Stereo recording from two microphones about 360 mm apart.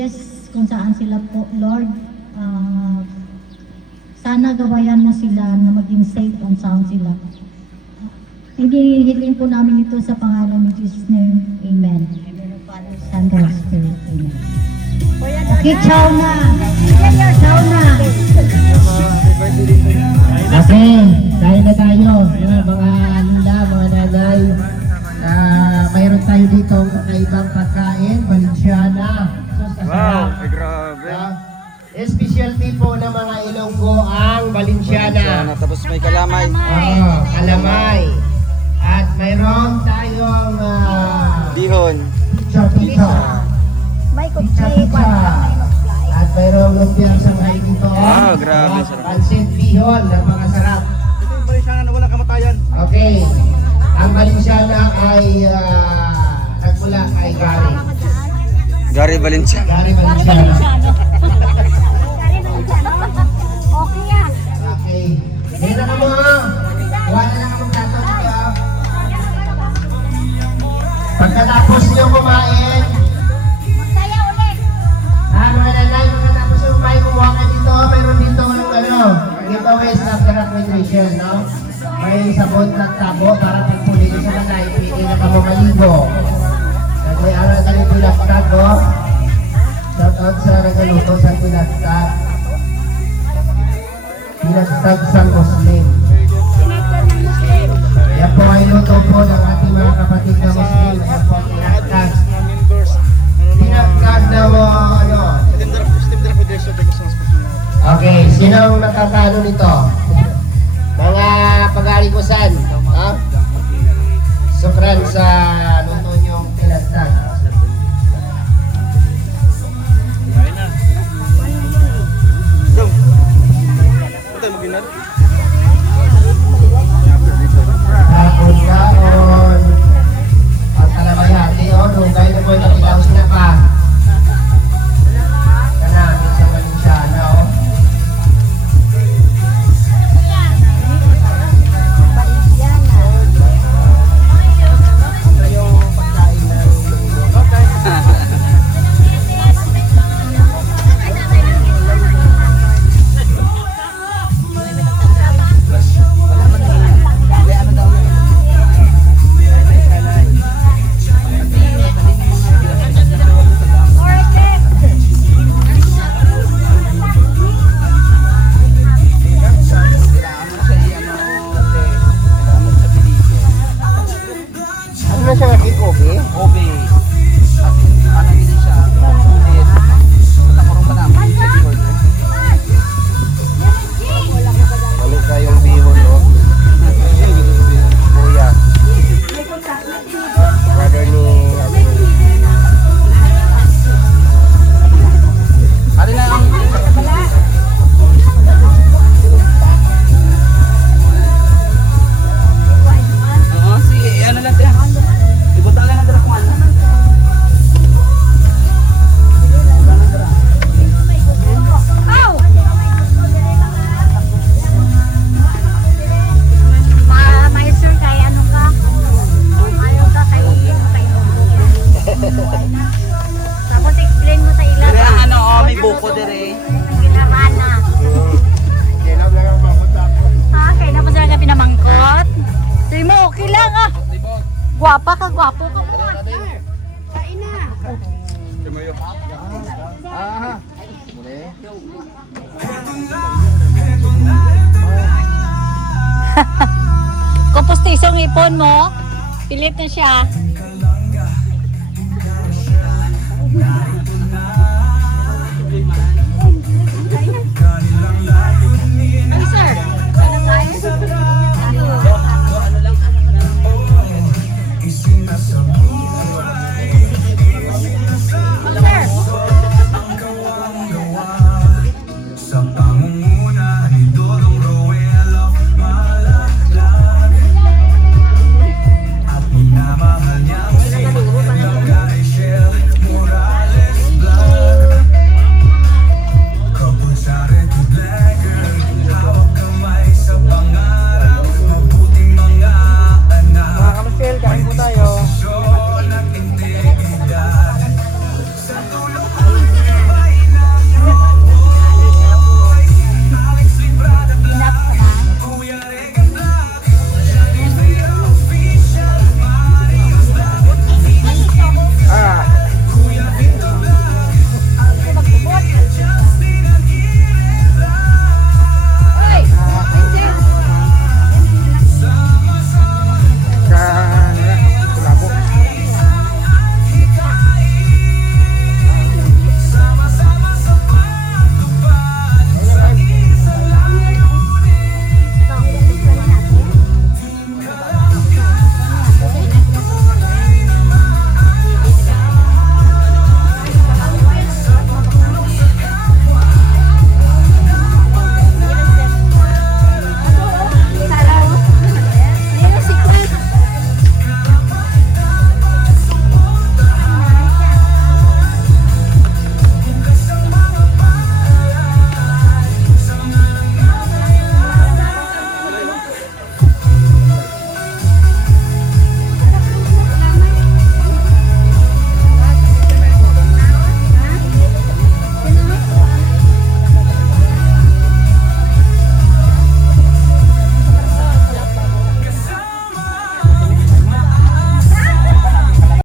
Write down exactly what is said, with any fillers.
kung saan sila po, Lord, uh, sana gawayan mo sila na maging safe and sound sila. Uh, Hinihiling po namin ito sa pangalan ni Jesus' name. Amen. Father, Son, and Spirit. Amen. Okay, ciao na. Ciao na. Okay, dahil na tayo, yun, mga lula, mga nanay, uh, mayroon tayo dito kakaibang pagkain, Valenciana. Wow, ay grabe. Uh, specialty po ng mga Ilonggo ang Valenciana. Tapos may kalamay. Oo, kalamay. At mayroon tayong uh, dihon. Pizza, pizza. May kutsay, at mayroong lumpiang sanghay dito. Wow, grabe. Pansit bihon, napakasarap. Ito yung Valenciana na walang kamatayan. Okay. Ang Valenciana ay uh, nagmula kay Gary. Gary Valenciana. Gary Valenciana. Gary Valenciana. Okay yan. Okay. Hindi na ka mo ha. Wala na ka magtatawag ka. Pagkatapos nyo kumain, magsaya ulit. Ah, mga nanay, pagkatapos nyo kumain, kumuha ka dito. Mayroon dito ng ano, giveaways after graduation, no? May sabon at tabo para pagpuli nyo sa nanay, pili na ka mo maligo. May araw na rin pinagtag, no? Shout out sa nagaluto sa pinagtag. Pinagtag sa Muslim. Pinagtag ng Muslim. Yan po ay luto po ng ating mga kapatid na Muslim. Yan po pinagtag. Pinagtag na mo, ano? Okay, sinong nakakano nito? Mga pag-arikusan, ha? Sukran sa luto niyong pinagtag. Kaon-kaon. At talabayati, o, nung dahil na po yung nakilaos na pa. Kanamit sa Valenciana, o. Ano lang tayo? Ibutan lang ang drakman. Tapos explain mo sa ilan. Dire ang ano, oh, may buko dire. Kailangan na. Kailangan lang ang mangkot. Ah, kailangan mo sila ka pinamangkot. Sige mo, okay lang ah. Guwapa ka, guwapo ka. Kain na. Tumayo. Ah. Muli. Kompostisong ipon mo. Pilit na siya. Ay, sir. Sa pangunguna ni Dodong Roel Malaglag at minamahal niyang si Rachel Morales Vlog. Kapunsari to blagger, hawak kamay sa pangarap, mabuting mga anak. Mga kamusil, kain po tayo.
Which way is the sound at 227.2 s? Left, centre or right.
Left.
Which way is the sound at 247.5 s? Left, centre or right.
Centre.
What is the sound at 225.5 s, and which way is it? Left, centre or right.
Music, left.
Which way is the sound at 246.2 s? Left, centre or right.
Centre.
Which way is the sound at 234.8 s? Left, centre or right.
Centre.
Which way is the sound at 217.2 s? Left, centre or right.
Left.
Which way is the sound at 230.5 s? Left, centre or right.
Left.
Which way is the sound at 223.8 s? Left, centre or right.
Left.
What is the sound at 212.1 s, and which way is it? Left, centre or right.
Music, left.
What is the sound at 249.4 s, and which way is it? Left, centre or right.
Speech, centre.